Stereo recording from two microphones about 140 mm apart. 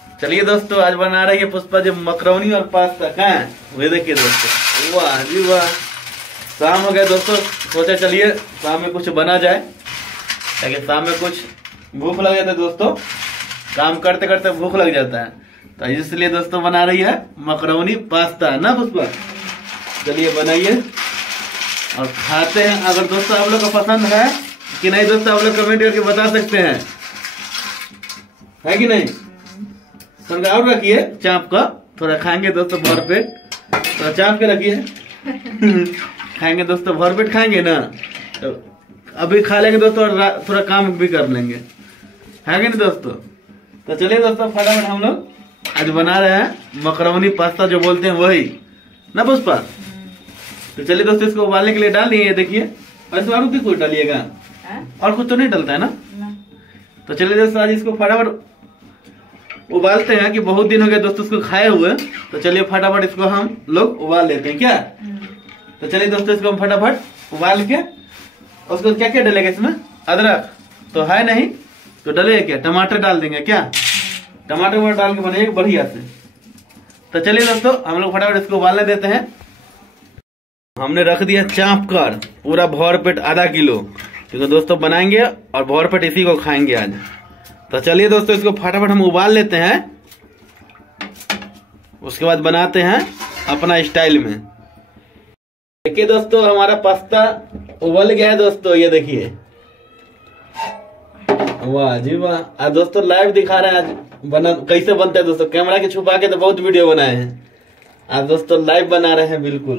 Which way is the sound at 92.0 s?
15° right (ahead or behind).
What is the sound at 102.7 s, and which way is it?
A man's voice, 10° left (ahead or behind).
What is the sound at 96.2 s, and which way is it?
A man's voice, 15° left (ahead or behind).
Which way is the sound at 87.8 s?
15° right (ahead or behind).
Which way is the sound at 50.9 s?
5° right (ahead or behind).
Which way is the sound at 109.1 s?
50° right (ahead or behind).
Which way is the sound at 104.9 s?
5° left (ahead or behind).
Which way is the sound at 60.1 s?
5° right (ahead or behind).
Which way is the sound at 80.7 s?
20° right (ahead or behind).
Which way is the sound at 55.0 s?
10° right (ahead or behind).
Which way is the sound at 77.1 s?
5° right (ahead or behind).